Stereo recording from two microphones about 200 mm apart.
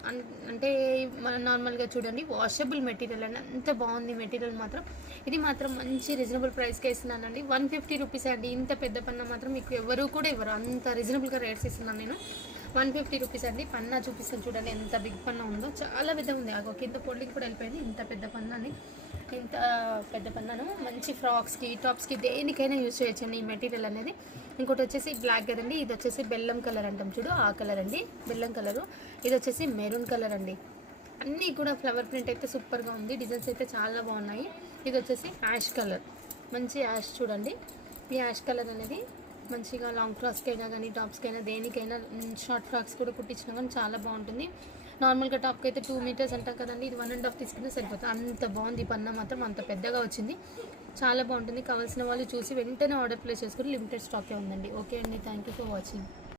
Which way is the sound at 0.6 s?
40° right (ahead or behind).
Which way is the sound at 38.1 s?
40° right (ahead or behind).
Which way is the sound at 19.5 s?
35° right (ahead or behind).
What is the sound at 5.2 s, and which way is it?
A woman's voice, 40° right (ahead or behind).